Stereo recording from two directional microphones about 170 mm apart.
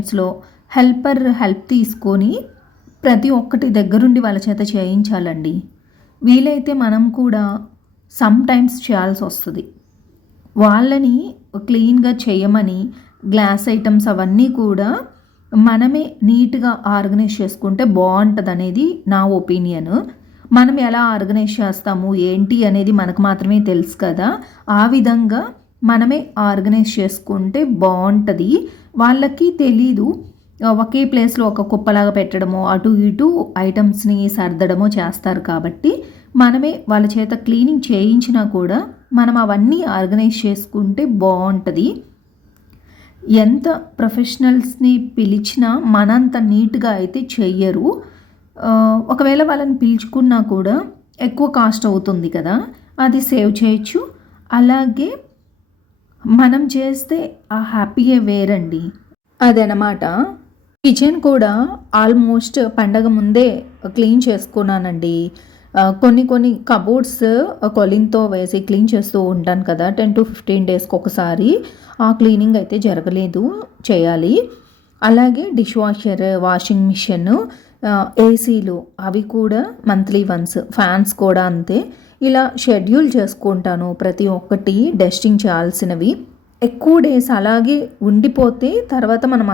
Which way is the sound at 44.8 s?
25° left (ahead or behind).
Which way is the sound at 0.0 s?
25° left (ahead or behind).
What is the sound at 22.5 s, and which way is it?
Speech, 25° left (ahead or behind).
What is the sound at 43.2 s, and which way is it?
Speech, 25° left (ahead or behind).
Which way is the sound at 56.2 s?
25° left (ahead or behind).